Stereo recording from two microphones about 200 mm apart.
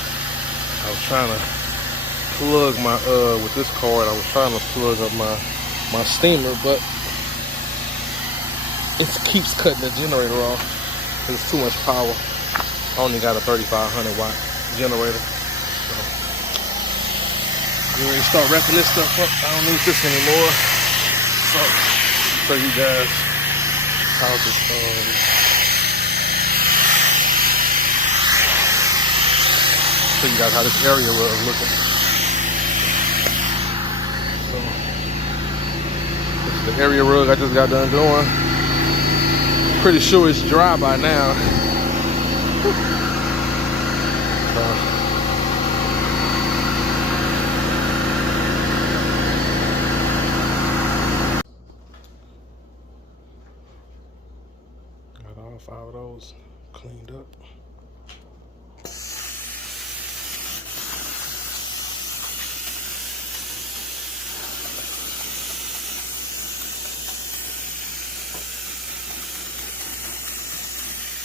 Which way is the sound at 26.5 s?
45° right (ahead or behind).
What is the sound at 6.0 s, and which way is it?
Speech, 20° right (ahead or behind).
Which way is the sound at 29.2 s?
25° right (ahead or behind).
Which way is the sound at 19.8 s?
Centre (ahead or behind).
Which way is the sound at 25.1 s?
50° right (ahead or behind).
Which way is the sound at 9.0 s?
20° right (ahead or behind).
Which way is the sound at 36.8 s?
5° right (ahead or behind).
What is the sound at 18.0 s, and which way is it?
Speech, 15° right (ahead or behind).